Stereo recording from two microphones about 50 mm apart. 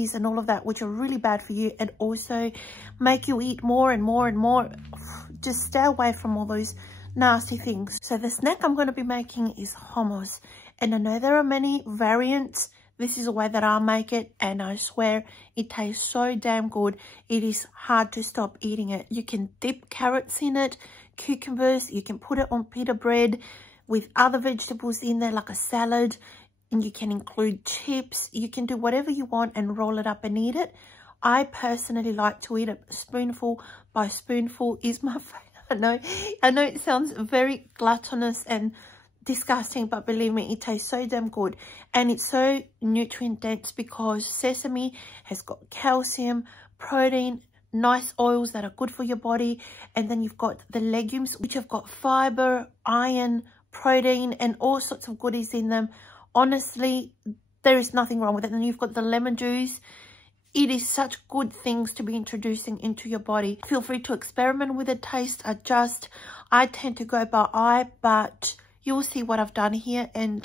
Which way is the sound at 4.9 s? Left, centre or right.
Left.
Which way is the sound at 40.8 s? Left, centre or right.
Left.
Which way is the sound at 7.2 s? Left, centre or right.
Left.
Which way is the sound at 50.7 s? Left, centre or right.
Left.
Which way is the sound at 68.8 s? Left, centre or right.
Left.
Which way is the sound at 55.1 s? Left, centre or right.
Left.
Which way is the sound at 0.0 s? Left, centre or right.
Left.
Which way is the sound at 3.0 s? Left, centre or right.
Left.